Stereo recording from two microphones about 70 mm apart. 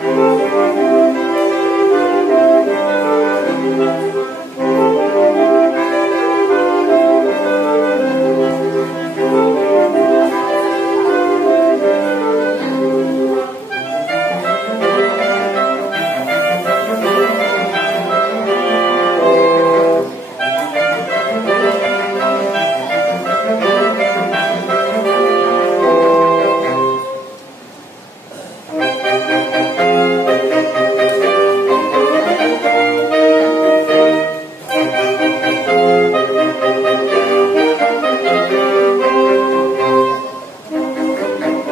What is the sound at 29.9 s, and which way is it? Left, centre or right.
Music, left.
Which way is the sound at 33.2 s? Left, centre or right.
Left.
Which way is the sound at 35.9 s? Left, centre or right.
Centre.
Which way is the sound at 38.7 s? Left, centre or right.
Left.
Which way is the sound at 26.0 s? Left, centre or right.
Centre.